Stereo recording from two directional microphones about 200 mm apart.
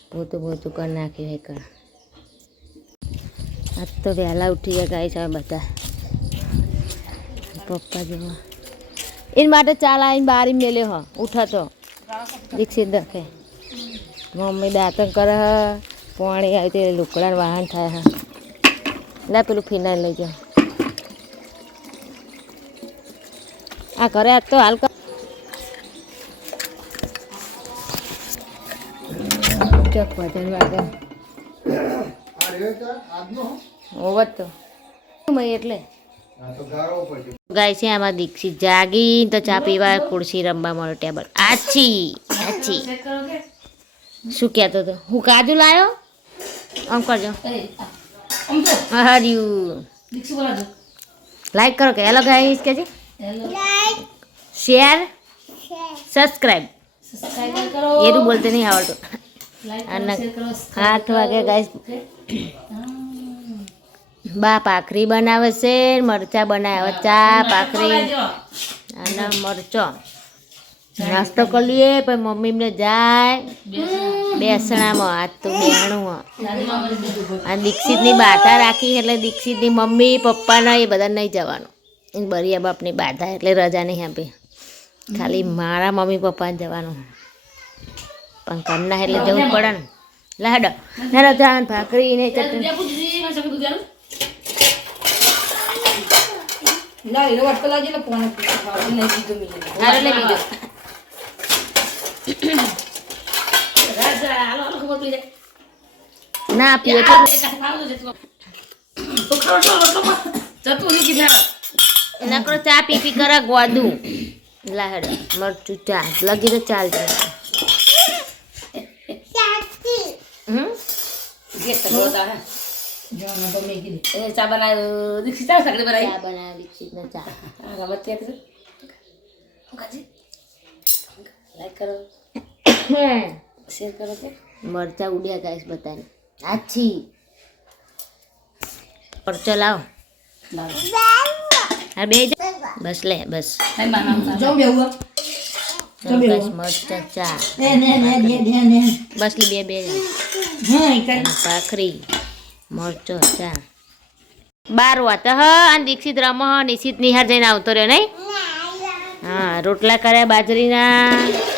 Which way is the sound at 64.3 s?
5° right (ahead or behind).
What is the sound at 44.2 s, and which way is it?
Speech, 20° right (ahead or behind).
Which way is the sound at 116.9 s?
Centre (ahead or behind).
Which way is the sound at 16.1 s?
30° left (ahead or behind).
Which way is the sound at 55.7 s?
10° right (ahead or behind).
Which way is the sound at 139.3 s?
10° right (ahead or behind).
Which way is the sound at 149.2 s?
5° right (ahead or behind).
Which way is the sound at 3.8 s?
15° left (ahead or behind).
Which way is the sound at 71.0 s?
10° left (ahead or behind).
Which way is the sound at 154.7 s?
10° left (ahead or behind).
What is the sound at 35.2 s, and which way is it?
A woman's voice, centre (ahead or behind).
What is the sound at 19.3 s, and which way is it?
Speech, 20° left (ahead or behind).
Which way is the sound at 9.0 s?
35° left (ahead or behind).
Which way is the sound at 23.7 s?
25° left (ahead or behind).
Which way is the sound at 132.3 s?
5° right (ahead or behind).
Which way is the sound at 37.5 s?
Centre (ahead or behind).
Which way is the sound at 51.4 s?
15° right (ahead or behind).